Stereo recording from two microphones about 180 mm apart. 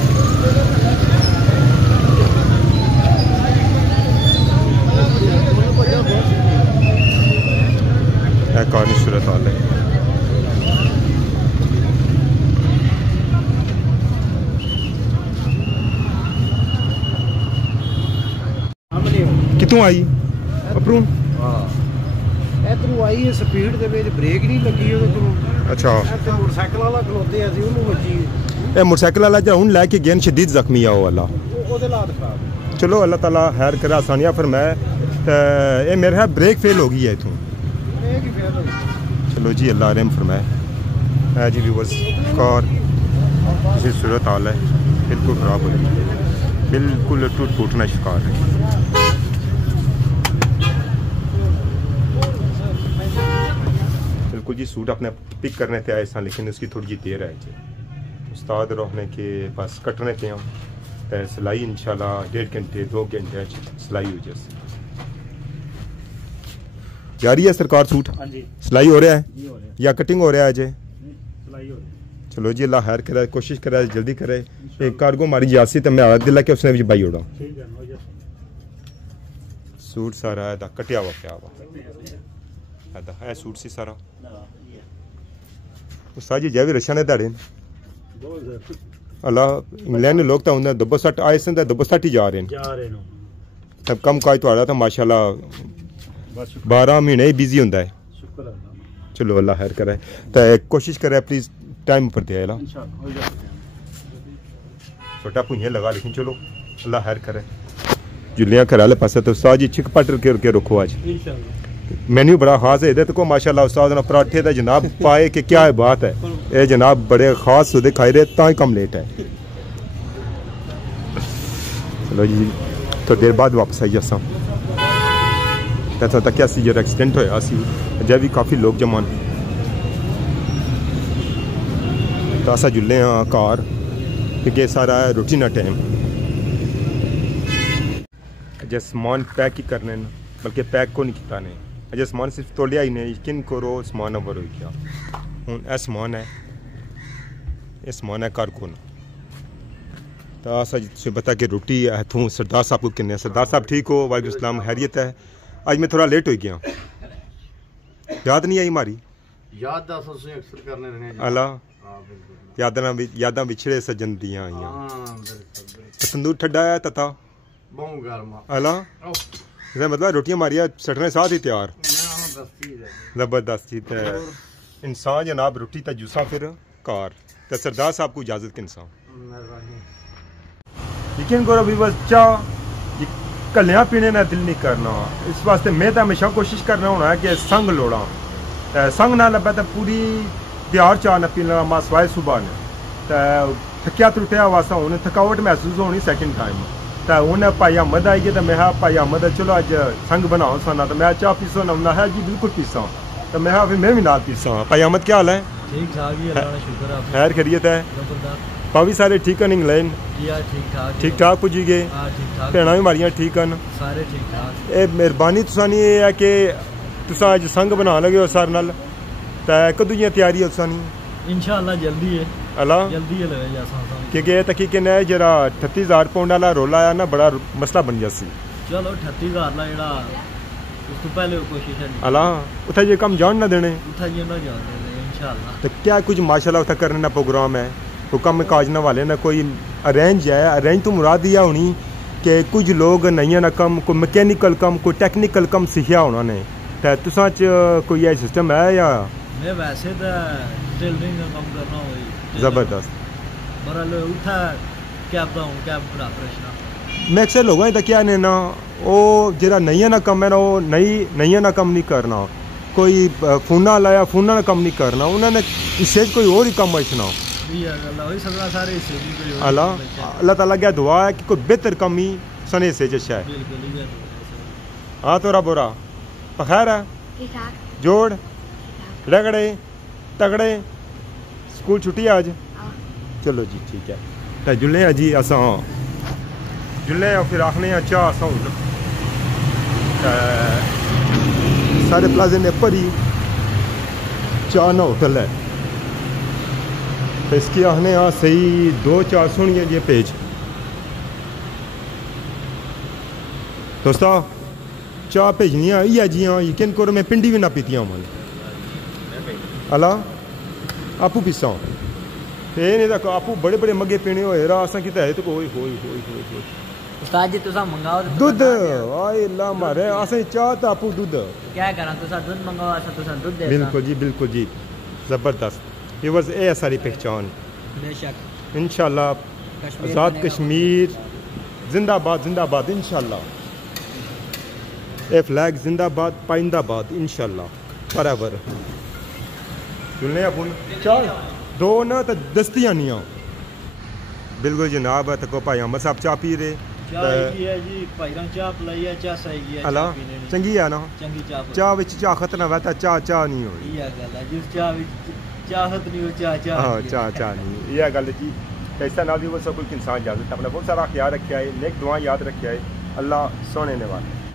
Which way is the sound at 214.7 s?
15° left (ahead or behind).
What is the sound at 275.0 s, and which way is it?
Speech, 5° left (ahead or behind).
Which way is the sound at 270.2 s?
20° left (ahead or behind).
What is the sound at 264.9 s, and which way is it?
Speech, 25° left (ahead or behind).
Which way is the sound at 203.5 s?
20° right (ahead or behind).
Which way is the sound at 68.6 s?
35° left (ahead or behind).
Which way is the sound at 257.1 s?
30° left (ahead or behind).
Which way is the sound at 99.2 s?
50° left (ahead or behind).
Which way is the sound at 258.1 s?
10° left (ahead or behind).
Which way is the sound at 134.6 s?
40° left (ahead or behind).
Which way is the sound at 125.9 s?
15° left (ahead or behind).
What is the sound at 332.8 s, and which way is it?
Speech, 25° left (ahead or behind).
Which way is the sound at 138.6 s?
5° right (ahead or behind).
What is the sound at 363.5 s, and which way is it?
Speech, 15° left (ahead or behind).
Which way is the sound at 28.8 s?
20° left (ahead or behind).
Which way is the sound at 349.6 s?
20° right (ahead or behind).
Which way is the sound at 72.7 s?
35° left (ahead or behind).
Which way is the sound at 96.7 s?
35° left (ahead or behind).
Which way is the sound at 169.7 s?
20° left (ahead or behind).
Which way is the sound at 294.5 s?
30° left (ahead or behind).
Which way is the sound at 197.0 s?
10° right (ahead or behind).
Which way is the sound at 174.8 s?
Centre (ahead or behind).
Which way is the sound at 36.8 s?
45° left (ahead or behind).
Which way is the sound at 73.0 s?
50° left (ahead or behind).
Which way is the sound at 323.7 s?
55° left (ahead or behind).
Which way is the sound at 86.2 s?
10° left (ahead or behind).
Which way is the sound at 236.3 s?
15° left (ahead or behind).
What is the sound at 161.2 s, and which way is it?
Speech, 10° left (ahead or behind).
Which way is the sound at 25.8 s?
20° left (ahead or behind).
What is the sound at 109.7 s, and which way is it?
A man's voice, 10° left (ahead or behind).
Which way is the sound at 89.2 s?
25° left (ahead or behind).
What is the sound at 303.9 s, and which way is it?
A man's voice, 45° left (ahead or behind).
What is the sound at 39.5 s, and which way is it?
Speech, 35° left (ahead or behind).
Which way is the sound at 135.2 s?
50° left (ahead or behind).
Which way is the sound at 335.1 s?
Centre (ahead or behind).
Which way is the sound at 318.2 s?
20° left (ahead or behind).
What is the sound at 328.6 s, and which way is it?
A man's voice, 5° left (ahead or behind).